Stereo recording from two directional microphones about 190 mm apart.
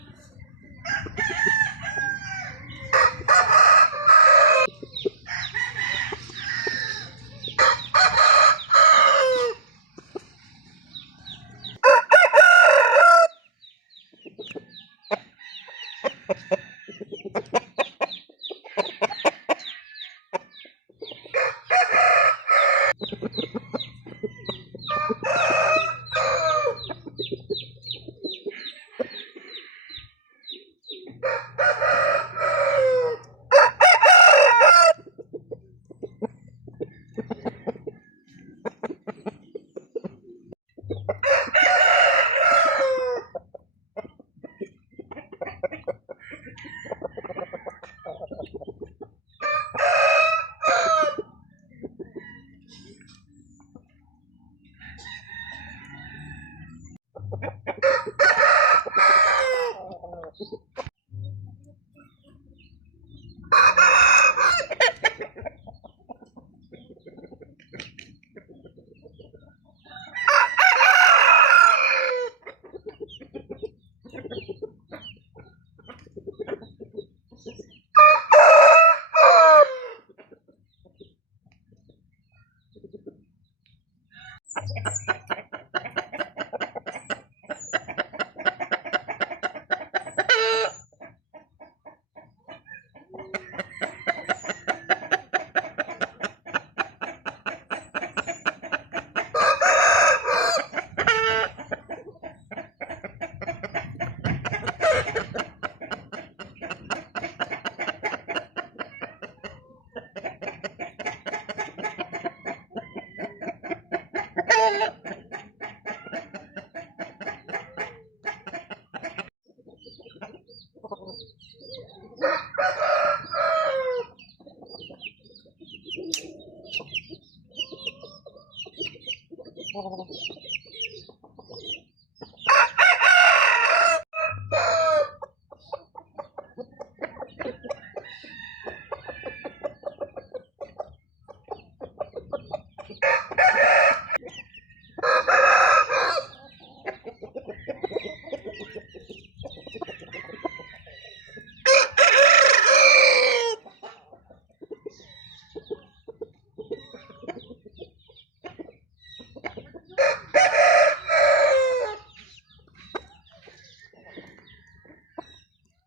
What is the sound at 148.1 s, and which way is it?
Chicken, 20° right (ahead or behind).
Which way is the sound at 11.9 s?
30° left (ahead or behind).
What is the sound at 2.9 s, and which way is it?
Chicken, 45° left (ahead or behind).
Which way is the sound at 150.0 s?
Centre (ahead or behind).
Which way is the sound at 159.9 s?
60° left (ahead or behind).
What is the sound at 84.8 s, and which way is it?
Music, 40° left (ahead or behind).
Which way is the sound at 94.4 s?
35° right (ahead or behind).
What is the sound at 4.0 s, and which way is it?
Crowing, 55° left (ahead or behind).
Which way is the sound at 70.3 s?
20° left (ahead or behind).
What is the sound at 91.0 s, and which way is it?
Chicken, 35° right (ahead or behind).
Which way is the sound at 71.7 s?
70° left (ahead or behind).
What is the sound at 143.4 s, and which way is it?
Chicken, 55° left (ahead or behind).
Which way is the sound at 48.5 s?
30° right (ahead or behind).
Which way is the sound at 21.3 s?
45° left (ahead or behind).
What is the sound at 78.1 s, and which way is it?
Chicken, 40° left (ahead or behind).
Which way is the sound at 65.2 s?
45° left (ahead or behind).